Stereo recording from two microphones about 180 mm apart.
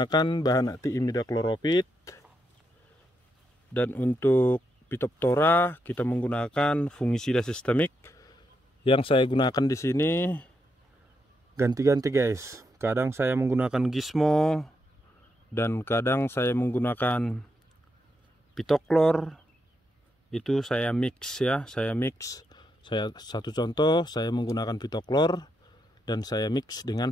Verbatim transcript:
Akan bahan aktif imidacloroprid, dan untuk Phytophthora kita menggunakan fungisida sistemik. Yang saya gunakan di sini ganti-ganti guys. Kadang saya menggunakan Gizmo dan kadang saya menggunakan Phytochlor. Itu saya mix ya, saya mix. Saya satu contoh saya menggunakan Phytochlor dan saya mix dengan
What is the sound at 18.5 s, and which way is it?
Speech, centre (ahead or behind).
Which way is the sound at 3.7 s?
10° left (ahead or behind).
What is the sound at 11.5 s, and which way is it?
Speech, 15° right (ahead or behind).